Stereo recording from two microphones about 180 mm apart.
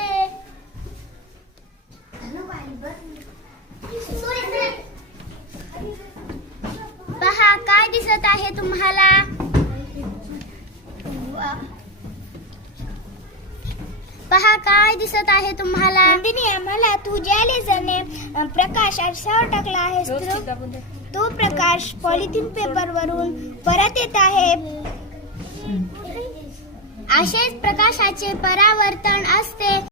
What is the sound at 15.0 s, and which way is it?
A child's voice, 60° left (ahead or behind).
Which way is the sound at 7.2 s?
65° left (ahead or behind).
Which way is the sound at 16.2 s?
40° left (ahead or behind).